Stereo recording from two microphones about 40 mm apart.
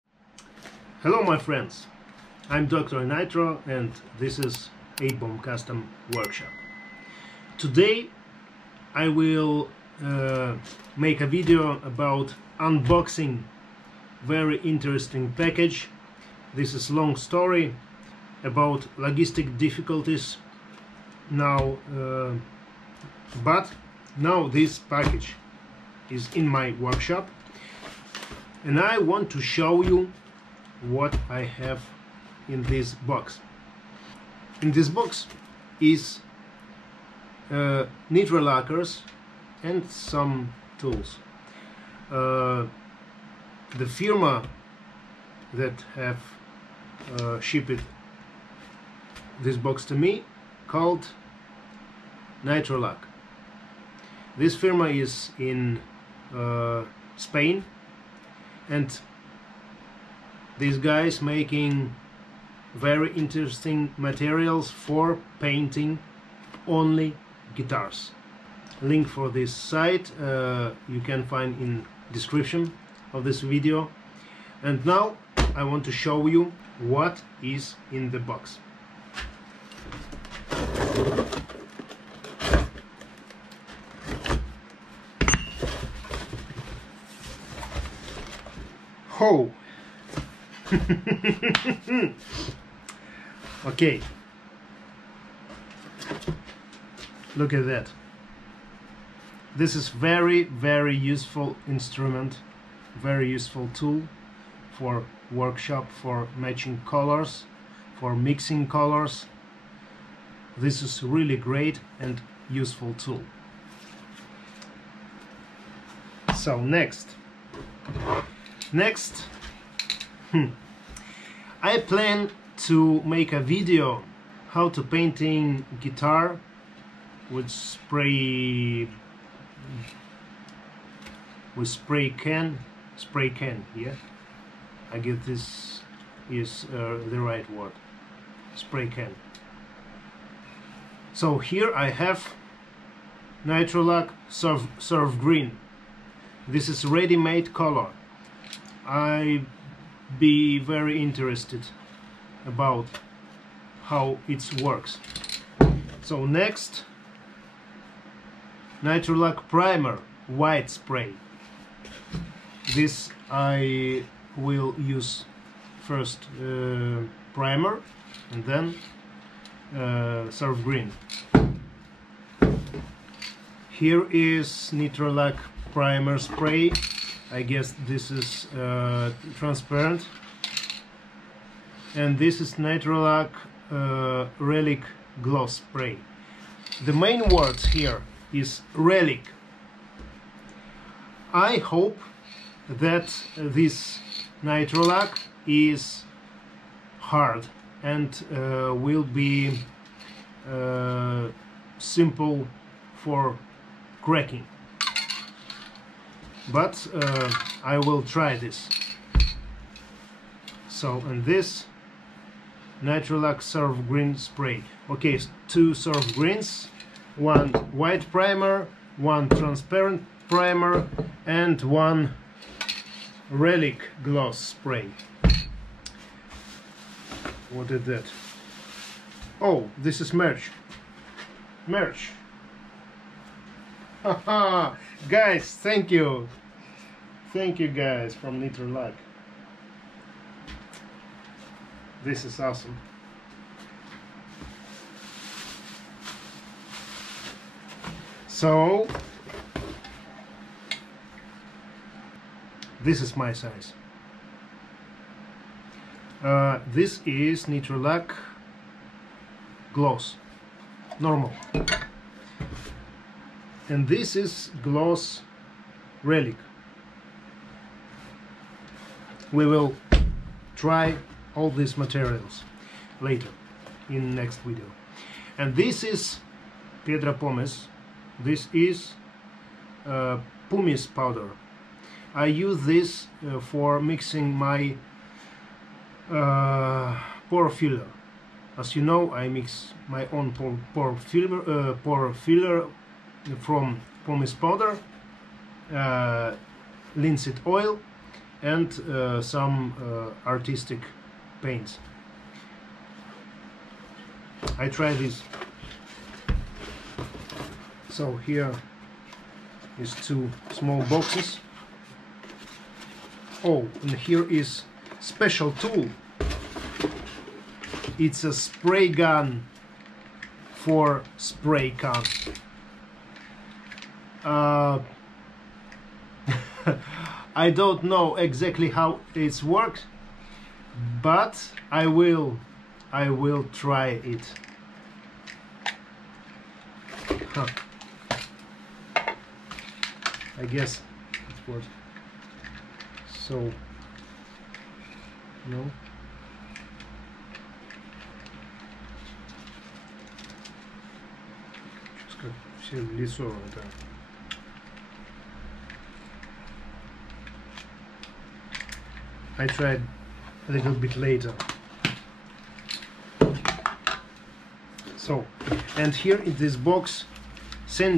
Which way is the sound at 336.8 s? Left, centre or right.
Left.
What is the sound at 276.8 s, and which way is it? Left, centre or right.
Speech, left.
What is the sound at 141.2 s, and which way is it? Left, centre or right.
Speech, centre.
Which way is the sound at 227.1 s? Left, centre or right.
Left.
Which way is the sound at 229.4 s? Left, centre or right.
Left.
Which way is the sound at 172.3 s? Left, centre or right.
Left.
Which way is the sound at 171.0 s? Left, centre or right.
Left.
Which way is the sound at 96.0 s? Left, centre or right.
Centre.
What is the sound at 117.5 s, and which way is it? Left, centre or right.
Filing, centre.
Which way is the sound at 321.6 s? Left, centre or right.
Left.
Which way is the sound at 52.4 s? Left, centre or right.
Left.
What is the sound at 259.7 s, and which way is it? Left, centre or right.
Speech, centre.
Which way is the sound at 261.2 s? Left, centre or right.
Left.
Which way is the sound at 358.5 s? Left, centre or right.
Left.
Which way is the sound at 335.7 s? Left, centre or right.
Left.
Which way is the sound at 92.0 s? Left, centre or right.
Centre.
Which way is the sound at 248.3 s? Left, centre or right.
Left.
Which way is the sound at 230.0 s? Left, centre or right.
Left.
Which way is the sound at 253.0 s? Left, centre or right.
Left.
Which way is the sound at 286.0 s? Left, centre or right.
Centre.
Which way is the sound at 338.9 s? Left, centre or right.
Left.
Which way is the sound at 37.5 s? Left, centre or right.
Left.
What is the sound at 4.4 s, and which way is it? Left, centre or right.
Speech, centre.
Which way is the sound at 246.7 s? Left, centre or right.
Left.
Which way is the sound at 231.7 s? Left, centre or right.
Left.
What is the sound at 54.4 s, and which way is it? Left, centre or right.
Speech, left.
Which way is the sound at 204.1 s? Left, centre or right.
Left.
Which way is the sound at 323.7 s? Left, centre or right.
Centre.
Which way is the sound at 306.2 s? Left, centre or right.
Left.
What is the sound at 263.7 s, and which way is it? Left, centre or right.
Speech, centre.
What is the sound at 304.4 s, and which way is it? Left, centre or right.
Speech, left.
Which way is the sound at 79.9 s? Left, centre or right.
Centre.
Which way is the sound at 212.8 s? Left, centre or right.
Left.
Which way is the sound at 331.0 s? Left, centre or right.
Left.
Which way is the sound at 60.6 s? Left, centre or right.
Left.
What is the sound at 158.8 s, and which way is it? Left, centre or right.
Speech, left.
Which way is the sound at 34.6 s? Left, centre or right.
Left.